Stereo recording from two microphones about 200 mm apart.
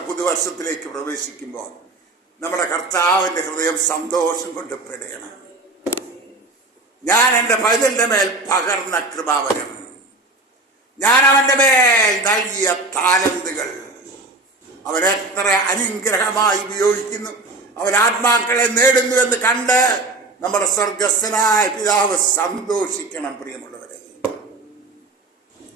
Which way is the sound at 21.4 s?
20° left (ahead or behind).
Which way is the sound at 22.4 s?
5° left (ahead or behind).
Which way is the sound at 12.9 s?
10° left (ahead or behind).